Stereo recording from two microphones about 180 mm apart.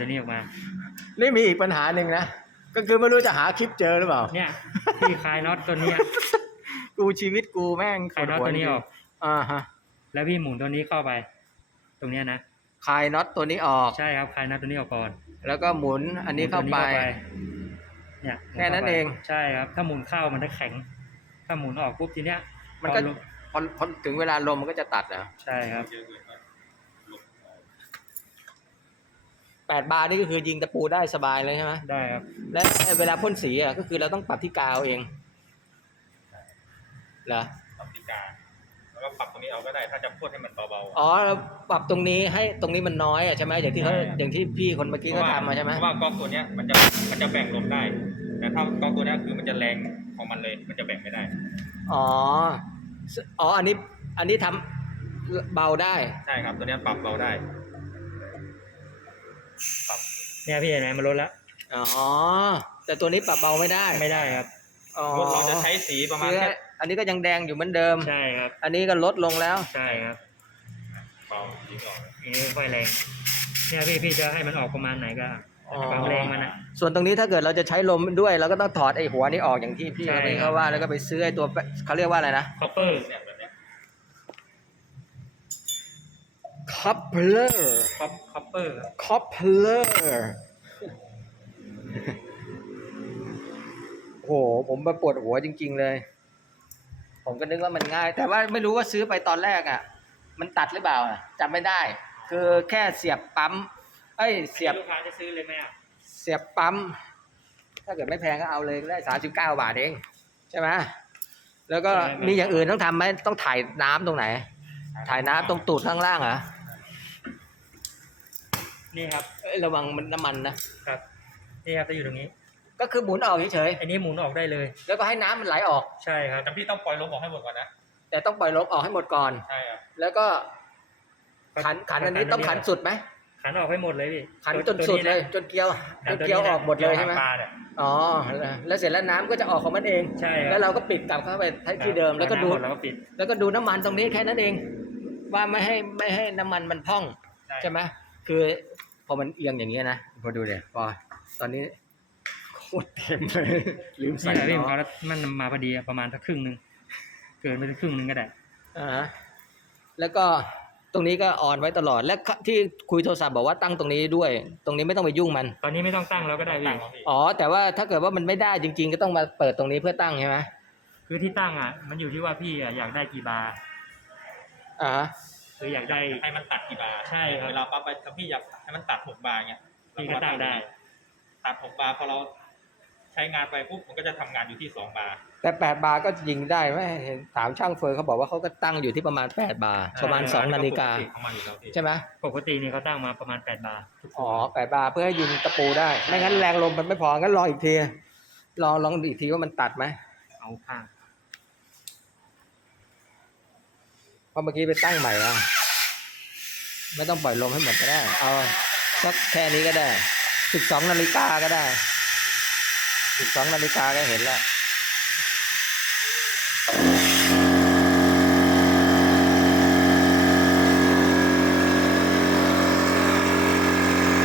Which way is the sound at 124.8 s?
20° left (ahead or behind).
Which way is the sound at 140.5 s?
25° left (ahead or behind).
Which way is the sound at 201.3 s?
20° right (ahead or behind).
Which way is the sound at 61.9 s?
30° left (ahead or behind).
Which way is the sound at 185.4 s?
10° left (ahead or behind).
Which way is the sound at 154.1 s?
65° left (ahead or behind).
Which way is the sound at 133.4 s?
55° left (ahead or behind).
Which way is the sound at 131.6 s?
20° left (ahead or behind).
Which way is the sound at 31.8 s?
40° left (ahead or behind).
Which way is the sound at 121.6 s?
70° left (ahead or behind).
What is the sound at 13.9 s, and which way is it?
Speech, 50° left (ahead or behind).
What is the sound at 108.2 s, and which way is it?
A woman's voice, 10° right (ahead or behind).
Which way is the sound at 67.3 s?
Centre (ahead or behind).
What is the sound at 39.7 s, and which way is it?
A man's voice, 45° left (ahead or behind).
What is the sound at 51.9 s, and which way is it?
A man's voice, 20° left (ahead or behind).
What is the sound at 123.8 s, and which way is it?
Speech, 75° left (ahead or behind).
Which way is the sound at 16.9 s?
55° left (ahead or behind).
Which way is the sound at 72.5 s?
60° left (ahead or behind).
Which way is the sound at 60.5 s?
45° left (ahead or behind).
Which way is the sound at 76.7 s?
15° left (ahead or behind).